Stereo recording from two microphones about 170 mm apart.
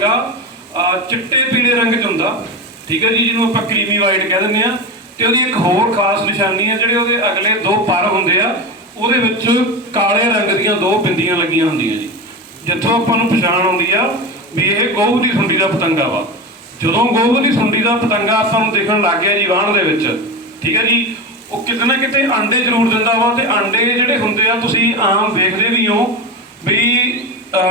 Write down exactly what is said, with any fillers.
चिट्टे पीले रंग च हुंदा, ठीक है जी, जिन्हों आपां क्रीमी वाइट कह दिंदे आ। ते उहदी एक होर खास निशानी है, जिहड़े उहदे अगले दो पर हुंदे आ उहदे विच काले रंग दीयां दो बिंदियां लगियां हुंदियां जी, जिੱਥੋਂ ਆਪਾਂ ਨੂੰ ਪਛਾਣ ਆਉਂਦੀ ਆ ਵੀ ਇਹ ਗਊ ਦੀ ਸੁੰਡੀ ਦਾ ਪਤੰਗਾ ਵਾ। ਜਦੋਂ ਗਊ ਦੀ ਸੁੰਡੀ ਦਾ ਪਤੰਗਾ ਆਪਾਂ ਨੂੰ ਦਿਖਣ ਲੱਗ ਗਿਆ ਜੀ ਵਾਹਣ ਦੇ ਵਿੱਚ, ਠੀਕ ਹੈ ਜੀ, ਉਹ ਕਿਤੇ ਨਾ ਕਿਤੇ ਆਂਡੇ ਜ਼ਰੂਰ ਦਿੰਦਾ ਵਾ। ਤੇ ਆਂਡੇ ਜਿਹੜੇ ਹੁੰਦੇ ਆ ਤੁਸੀਂ ਆਮ ਵੇਖਦੇ ਵੀ ਹੋ ਵੀ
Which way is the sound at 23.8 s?
20° right (ahead or behind).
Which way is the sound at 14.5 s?
15° right (ahead or behind).